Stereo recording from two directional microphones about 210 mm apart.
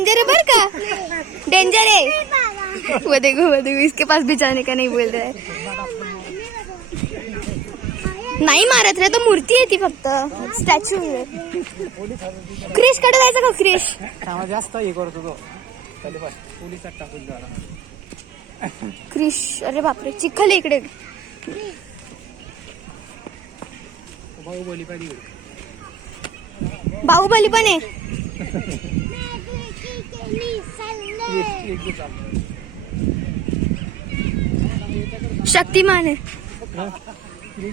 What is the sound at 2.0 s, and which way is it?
Children playing, 30° right (ahead or behind).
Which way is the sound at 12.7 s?
20° right (ahead or behind).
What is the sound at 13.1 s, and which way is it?
Speech, 10° right (ahead or behind).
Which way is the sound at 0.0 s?
15° right (ahead or behind).